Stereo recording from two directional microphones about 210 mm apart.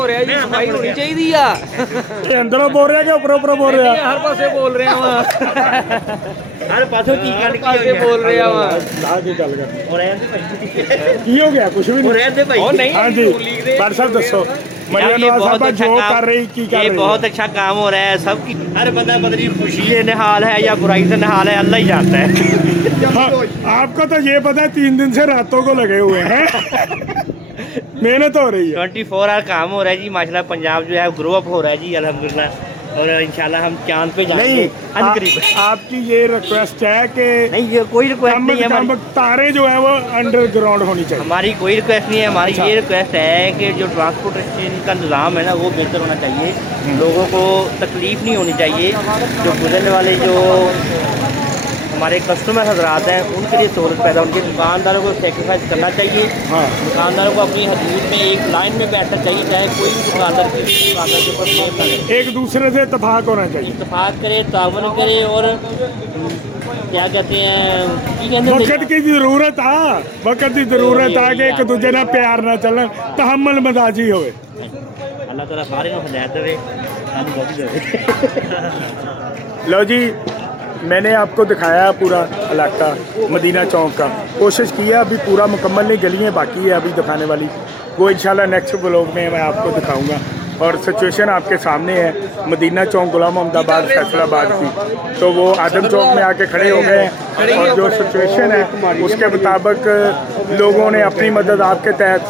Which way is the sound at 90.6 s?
5° left (ahead or behind).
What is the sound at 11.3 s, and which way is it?
A man's voice, 30° right (ahead or behind).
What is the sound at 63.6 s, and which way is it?
Speech, 20° left (ahead or behind).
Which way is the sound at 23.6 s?
35° right (ahead or behind).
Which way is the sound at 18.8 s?
45° right (ahead or behind).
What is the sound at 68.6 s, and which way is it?
Speech, 35° right (ahead or behind).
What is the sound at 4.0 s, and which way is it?
A man's voice, 5° right (ahead or behind).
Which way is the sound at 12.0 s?
60° right (ahead or behind).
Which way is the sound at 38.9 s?
30° right (ahead or behind).